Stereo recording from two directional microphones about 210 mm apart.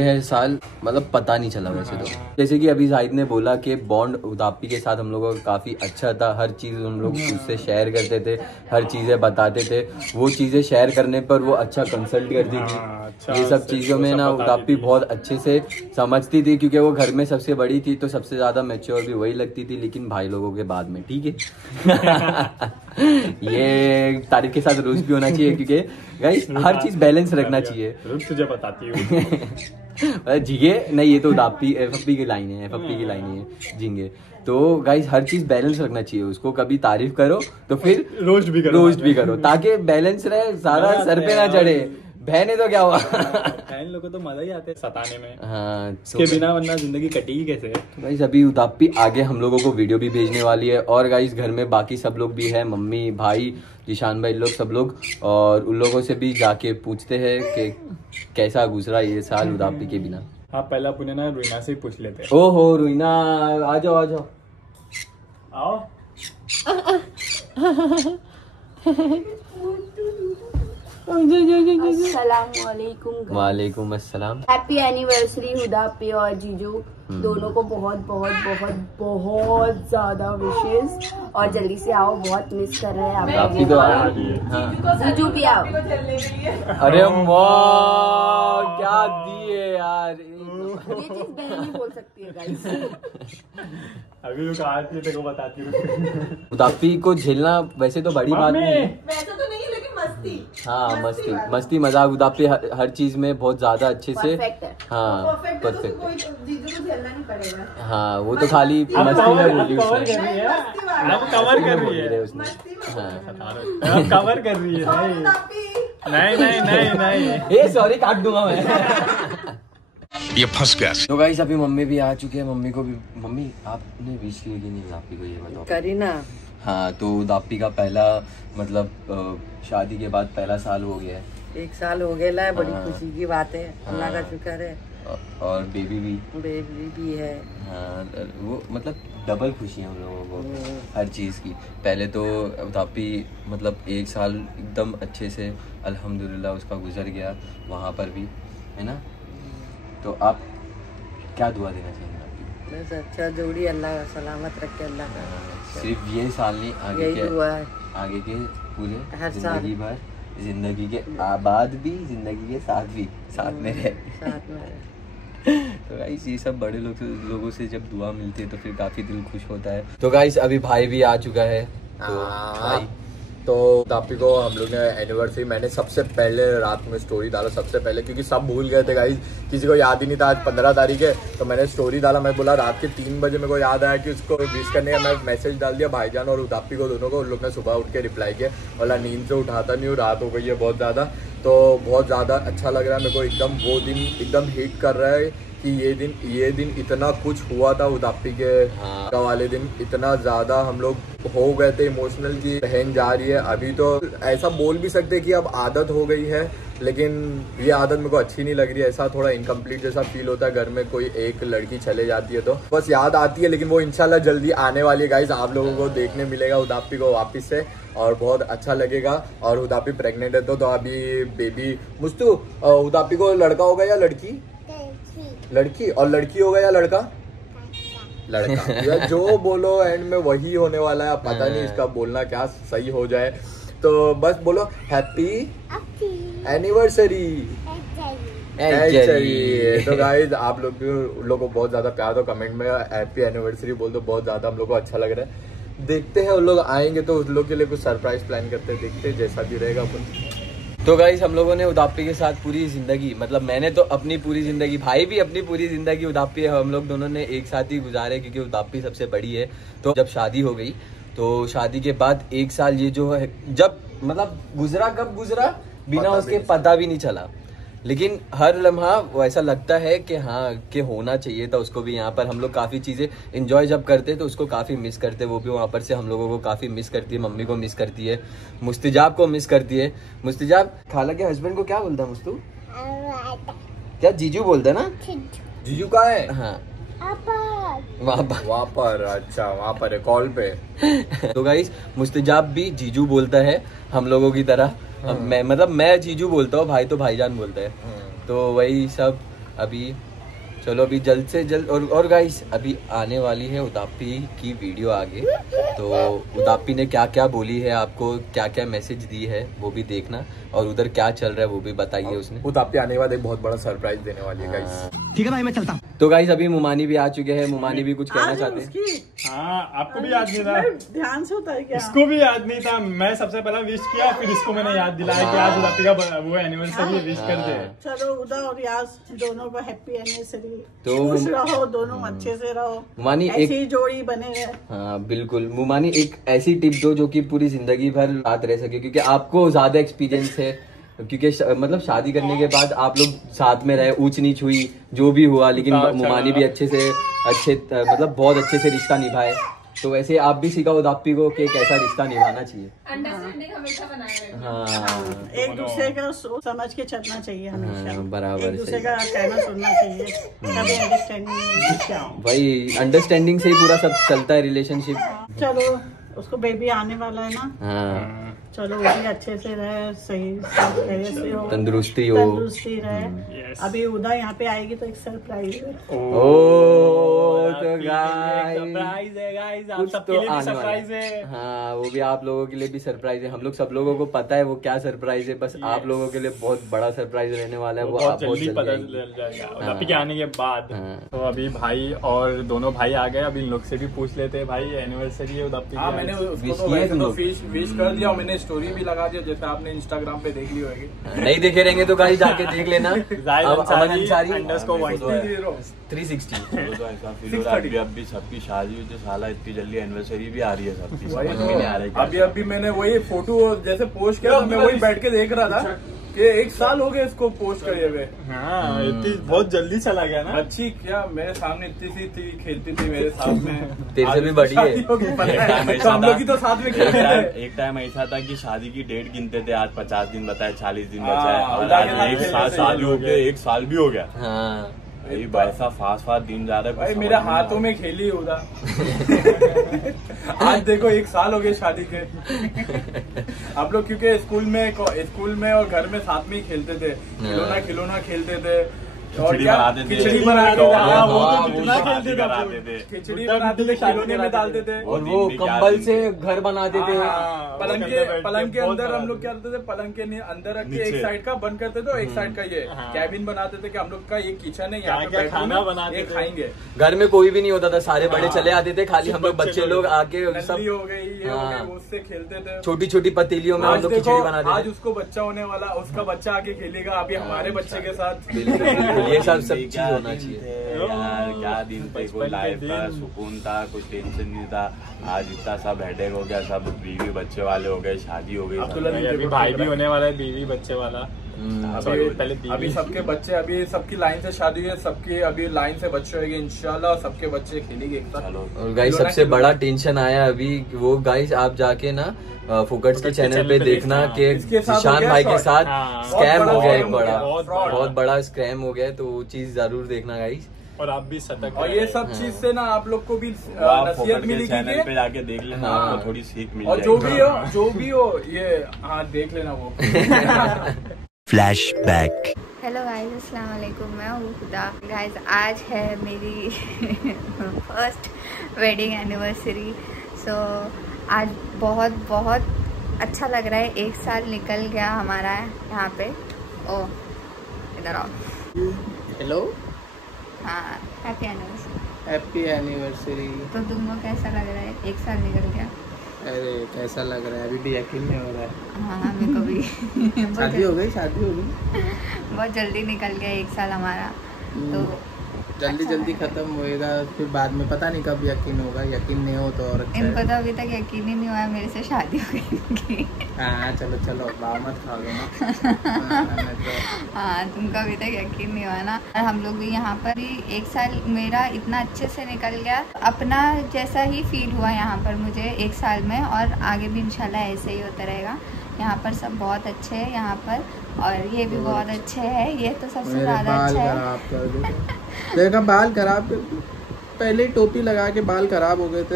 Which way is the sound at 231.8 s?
15° left (ahead or behind).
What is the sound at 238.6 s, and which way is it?
A man's voice, 5° right (ahead or behind).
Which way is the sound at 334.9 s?
5° right (ahead or behind).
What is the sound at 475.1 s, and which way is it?
Speech, 10° left (ahead or behind).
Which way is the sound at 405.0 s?
5° left (ahead or behind).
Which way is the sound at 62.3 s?
5° left (ahead or behind).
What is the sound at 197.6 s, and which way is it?
Speech, 15° left (ahead or behind).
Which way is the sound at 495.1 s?
15° left (ahead or behind).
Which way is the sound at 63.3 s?
20° left (ahead or behind).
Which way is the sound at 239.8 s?
Centre (ahead or behind).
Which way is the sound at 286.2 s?
5° right (ahead or behind).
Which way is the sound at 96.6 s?
Centre (ahead or behind).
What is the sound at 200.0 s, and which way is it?
Speech, 15° left (ahead or behind).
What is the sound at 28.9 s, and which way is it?
Speech, 5° left (ahead or behind).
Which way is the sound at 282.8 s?
5° left (ahead or behind).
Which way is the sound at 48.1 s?
Centre (ahead or behind).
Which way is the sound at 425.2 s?
5° right (ahead or behind).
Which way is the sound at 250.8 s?
5° right (ahead or behind).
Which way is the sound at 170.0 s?
5° right (ahead or behind).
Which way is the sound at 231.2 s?
5° right (ahead or behind).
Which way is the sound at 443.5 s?
15° left (ahead or behind).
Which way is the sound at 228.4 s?
Centre (ahead or behind).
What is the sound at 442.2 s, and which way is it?
Speech, centre (ahead or behind).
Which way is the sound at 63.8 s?
10° left (ahead or behind).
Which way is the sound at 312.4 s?
10° left (ahead or behind).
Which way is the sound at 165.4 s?
5° left (ahead or behind).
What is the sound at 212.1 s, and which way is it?
Speech, 15° left (ahead or behind).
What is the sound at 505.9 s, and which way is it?
Speech, centre (ahead or behind).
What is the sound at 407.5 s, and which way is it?
A man's voice, centre (ahead or behind).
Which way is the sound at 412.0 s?
10° left (ahead or behind).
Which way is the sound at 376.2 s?
5° right (ahead or behind).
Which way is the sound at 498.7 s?
5° right (ahead or behind).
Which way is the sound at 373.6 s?
10° left (ahead or behind).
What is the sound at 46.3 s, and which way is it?
A man's voice, 25° left (ahead or behind).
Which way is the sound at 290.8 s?
5° right (ahead or behind).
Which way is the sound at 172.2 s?
15° left (ahead or behind).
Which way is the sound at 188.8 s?
10° left (ahead or behind).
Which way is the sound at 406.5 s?
20° left (ahead or behind).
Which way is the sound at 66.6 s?
Centre (ahead or behind).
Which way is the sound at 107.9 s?
Centre (ahead or behind).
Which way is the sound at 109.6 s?
35° left (ahead or behind).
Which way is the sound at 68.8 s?
5° right (ahead or behind).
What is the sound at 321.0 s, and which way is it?
A man's voice, 10° left (ahead or behind).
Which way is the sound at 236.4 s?
15° left (ahead or behind).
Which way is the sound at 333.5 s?
10° left (ahead or behind).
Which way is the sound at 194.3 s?
15° left (ahead or behind).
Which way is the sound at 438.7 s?
Centre (ahead or behind).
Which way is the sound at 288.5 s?
10° left (ahead or behind).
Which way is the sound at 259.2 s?
Centre (ahead or behind).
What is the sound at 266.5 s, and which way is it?
A man's voice, centre (ahead or behind).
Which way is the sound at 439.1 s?
15° left (ahead or behind).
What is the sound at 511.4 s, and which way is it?
A man's voice, 15° left (ahead or behind).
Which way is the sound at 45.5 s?
5° left (ahead or behind).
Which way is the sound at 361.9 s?
5° right (ahead or behind).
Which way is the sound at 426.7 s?
Centre (ahead or behind).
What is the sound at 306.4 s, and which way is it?
A man's voice, centre (ahead or behind).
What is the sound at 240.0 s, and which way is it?
Speech, 15° left (ahead or behind).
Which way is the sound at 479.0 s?
Centre (ahead or behind).